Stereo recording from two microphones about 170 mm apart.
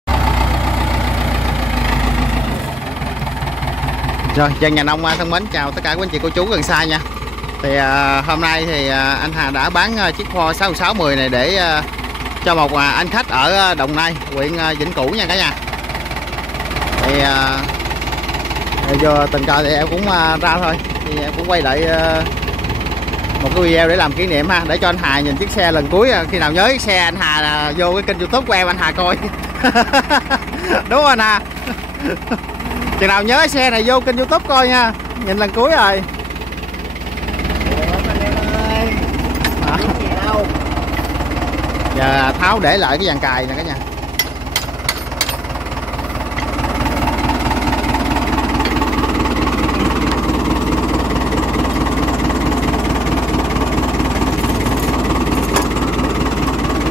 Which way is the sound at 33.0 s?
10° left (ahead or behind).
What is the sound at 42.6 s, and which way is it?
Speech, 20° left (ahead or behind).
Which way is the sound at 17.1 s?
10° left (ahead or behind).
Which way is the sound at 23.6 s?
5° left (ahead or behind).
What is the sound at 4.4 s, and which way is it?
Speech, 5° left (ahead or behind).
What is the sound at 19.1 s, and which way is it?
Speech, 15° left (ahead or behind).